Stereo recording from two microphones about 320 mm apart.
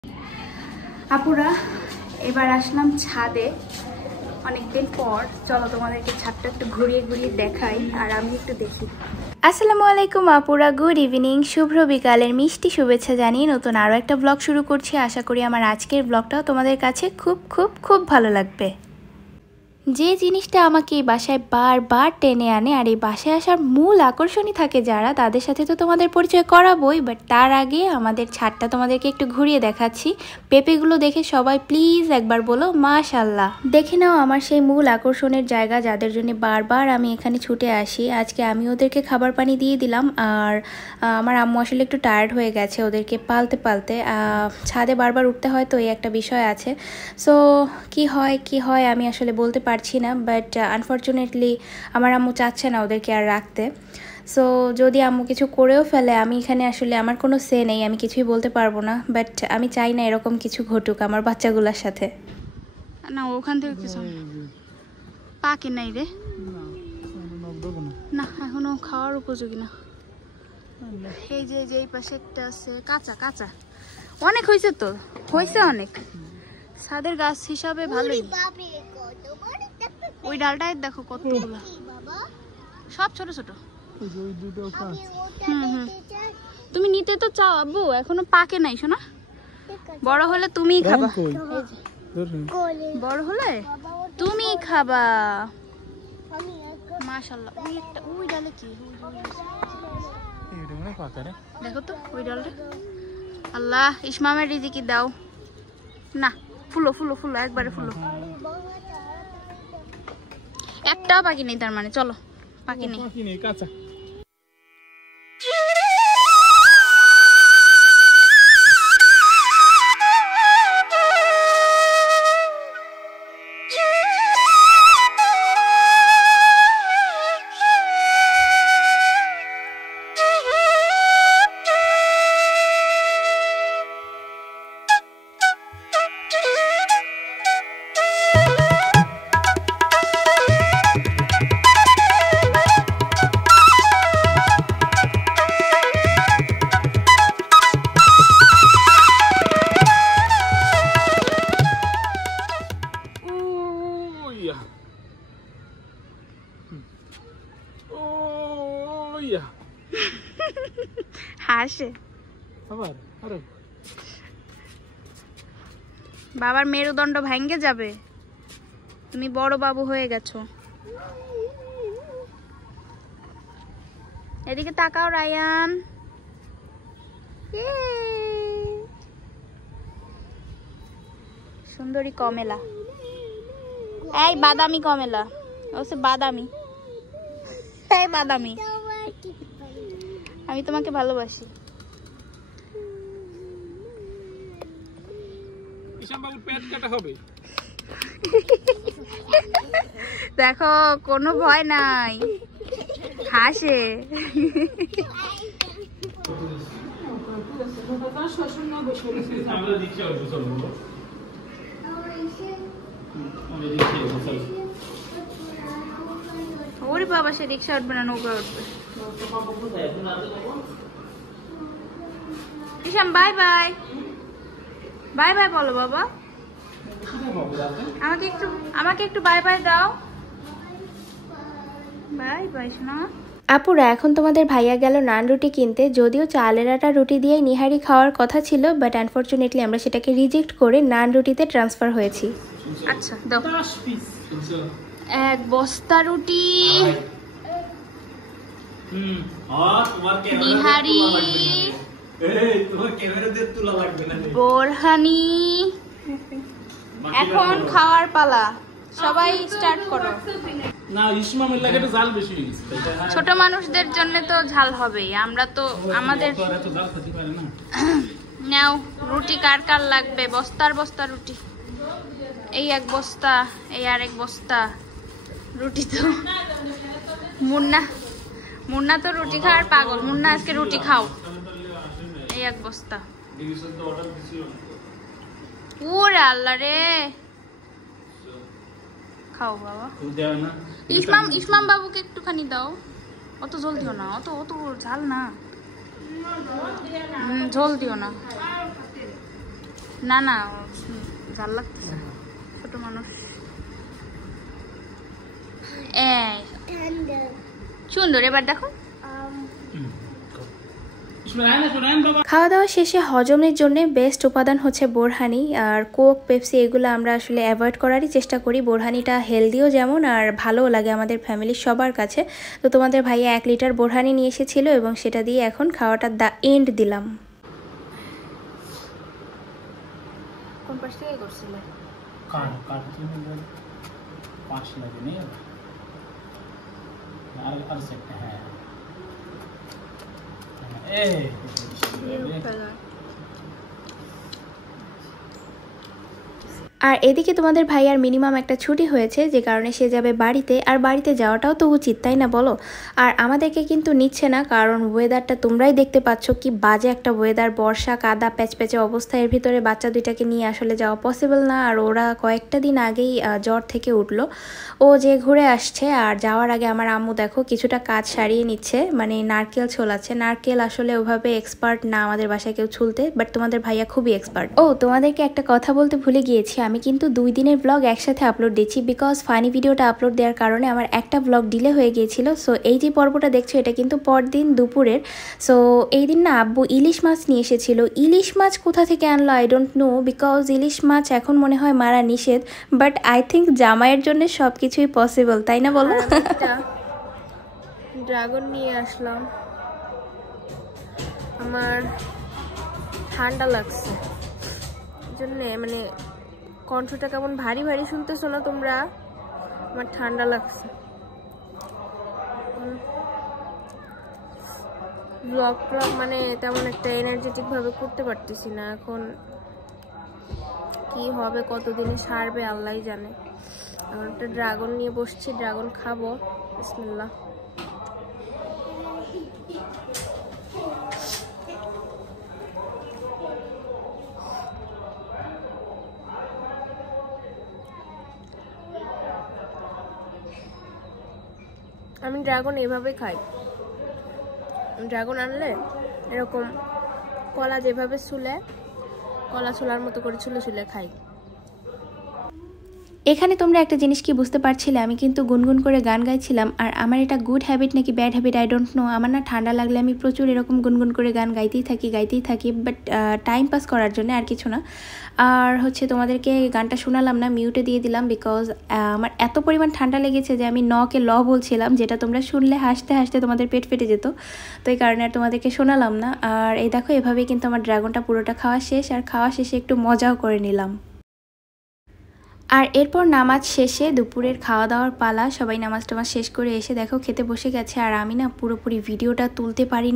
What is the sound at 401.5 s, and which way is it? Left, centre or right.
Speech, centre.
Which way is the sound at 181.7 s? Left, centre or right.
Centre.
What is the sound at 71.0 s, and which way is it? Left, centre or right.
Speech, centre.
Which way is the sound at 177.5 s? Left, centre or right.
Centre.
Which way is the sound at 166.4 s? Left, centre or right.
Centre.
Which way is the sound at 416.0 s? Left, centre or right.
Centre.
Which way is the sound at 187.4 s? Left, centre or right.
Centre.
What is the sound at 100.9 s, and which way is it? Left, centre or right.
Speech, centre.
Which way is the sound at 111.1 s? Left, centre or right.
Centre.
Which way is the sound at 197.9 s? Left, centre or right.
Centre.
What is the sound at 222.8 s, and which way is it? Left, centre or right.
A woman's voice, centre.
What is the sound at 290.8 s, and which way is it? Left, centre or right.
A woman's voice, centre.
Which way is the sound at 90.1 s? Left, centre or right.
Centre.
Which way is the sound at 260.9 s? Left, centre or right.
Centre.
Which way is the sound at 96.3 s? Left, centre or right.
Centre.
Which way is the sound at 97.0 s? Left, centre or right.
Centre.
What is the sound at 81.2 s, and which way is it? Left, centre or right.
A child's voice, centre.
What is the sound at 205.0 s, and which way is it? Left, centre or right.
A woman's voice, centre.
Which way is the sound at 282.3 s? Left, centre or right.
Centre.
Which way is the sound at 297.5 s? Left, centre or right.
Centre.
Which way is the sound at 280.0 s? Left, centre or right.
Centre.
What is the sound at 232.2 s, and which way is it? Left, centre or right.
A woman's voice, centre.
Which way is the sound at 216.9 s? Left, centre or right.
Centre.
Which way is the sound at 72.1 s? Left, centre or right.
Centre.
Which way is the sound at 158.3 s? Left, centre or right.
Centre.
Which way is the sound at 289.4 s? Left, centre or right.
Centre.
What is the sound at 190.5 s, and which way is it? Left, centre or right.
A woman's voice, centre.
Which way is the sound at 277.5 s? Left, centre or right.
Centre.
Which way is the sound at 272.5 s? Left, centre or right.
Centre.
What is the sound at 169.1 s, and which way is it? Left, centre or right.
A woman's voice, centre.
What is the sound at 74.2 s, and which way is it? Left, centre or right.
A child's voice, centre.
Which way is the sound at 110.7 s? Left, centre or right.
Centre.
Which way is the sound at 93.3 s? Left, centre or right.
Centre.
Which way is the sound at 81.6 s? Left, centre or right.
Centre.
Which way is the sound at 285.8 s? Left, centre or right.
Centre.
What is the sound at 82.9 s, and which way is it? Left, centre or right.
Speech, centre.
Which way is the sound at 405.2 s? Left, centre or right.
Centre.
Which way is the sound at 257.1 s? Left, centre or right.
Centre.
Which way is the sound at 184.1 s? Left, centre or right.
Centre.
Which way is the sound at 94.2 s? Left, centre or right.
Centre.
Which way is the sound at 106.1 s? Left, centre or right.
Centre.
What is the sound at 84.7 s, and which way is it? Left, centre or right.
A child's voice, centre.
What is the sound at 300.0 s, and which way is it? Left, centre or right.
A woman's voice, centre.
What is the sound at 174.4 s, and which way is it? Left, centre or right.
A woman's voice, centre.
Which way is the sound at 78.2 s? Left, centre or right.
Right.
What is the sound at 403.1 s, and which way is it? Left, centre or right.
Speech, centre.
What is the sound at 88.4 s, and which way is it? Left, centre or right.
Speech, centre.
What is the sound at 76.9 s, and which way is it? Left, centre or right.
Speech, centre.